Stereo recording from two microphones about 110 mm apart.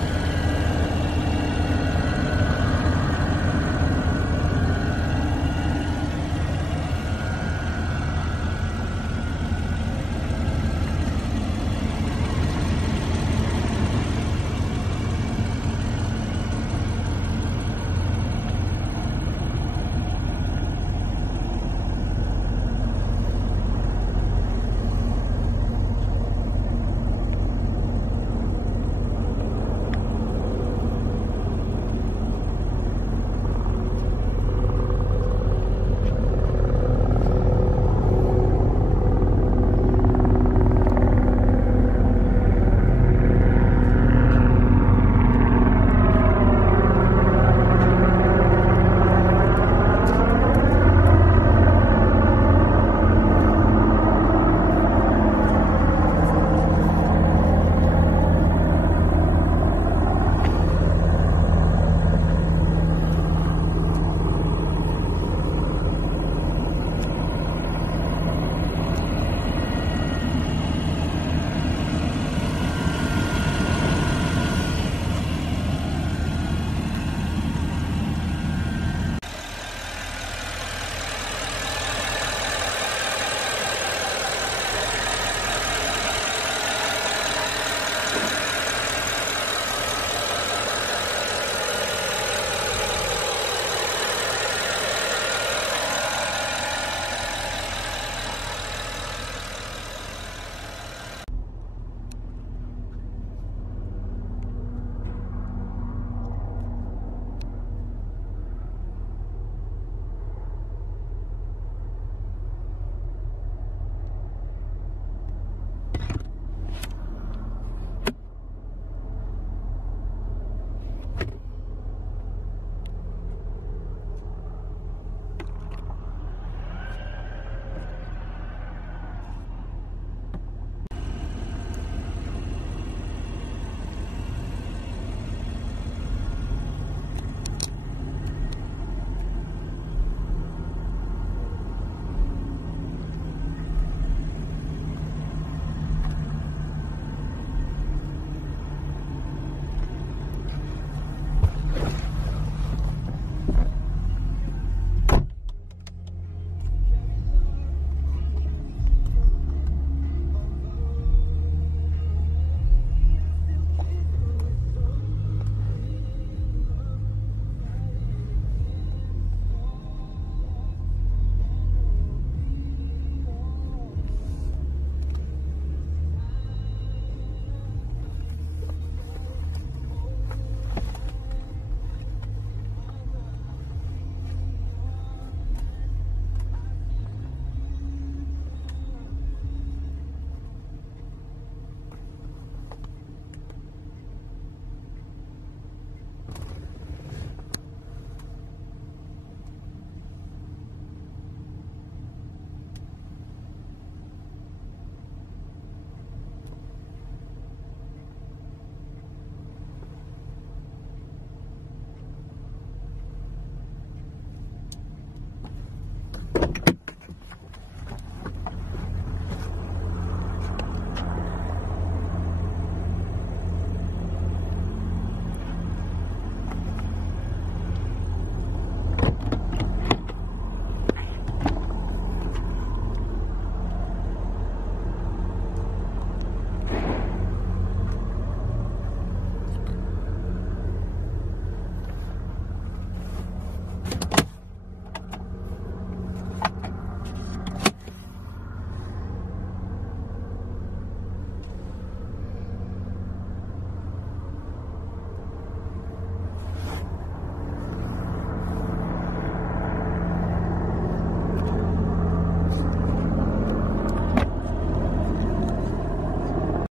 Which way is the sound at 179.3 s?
25° left (ahead or behind).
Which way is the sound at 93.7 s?
15° right (ahead or behind).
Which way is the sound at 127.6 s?
15° left (ahead or behind).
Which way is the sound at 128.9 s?
15° left (ahead or behind).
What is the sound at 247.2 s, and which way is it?
Vehicle, 15° right (ahead or behind).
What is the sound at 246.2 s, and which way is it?
Vehicle, 15° left (ahead or behind).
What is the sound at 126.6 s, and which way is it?
Vehicle, 15° right (ahead or behind).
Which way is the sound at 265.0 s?
25° right (ahead or behind).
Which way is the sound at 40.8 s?
20° right (ahead or behind).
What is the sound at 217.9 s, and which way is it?
Boat, 20° left (ahead or behind).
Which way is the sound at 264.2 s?
Centre (ahead or behind).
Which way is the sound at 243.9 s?
15° right (ahead or behind).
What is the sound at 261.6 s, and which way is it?
Vehicle, 25° right (ahead or behind).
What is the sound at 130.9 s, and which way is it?
Vehicle, 15° right (ahead or behind).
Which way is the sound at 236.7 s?
15° left (ahead or behind).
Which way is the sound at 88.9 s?
15° left (ahead or behind).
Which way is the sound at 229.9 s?
20° left (ahead or behind).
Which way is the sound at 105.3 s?
50° left (ahead or behind).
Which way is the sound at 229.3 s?
15° left (ahead or behind).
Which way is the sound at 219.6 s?
20° left (ahead or behind).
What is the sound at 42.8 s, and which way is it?
Vehicle, 25° right (ahead or behind).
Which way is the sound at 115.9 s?
15° left (ahead or behind).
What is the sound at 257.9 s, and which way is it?
Vehicle, 20° left (ahead or behind).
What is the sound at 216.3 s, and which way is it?
Vehicle, 25° left (ahead or behind).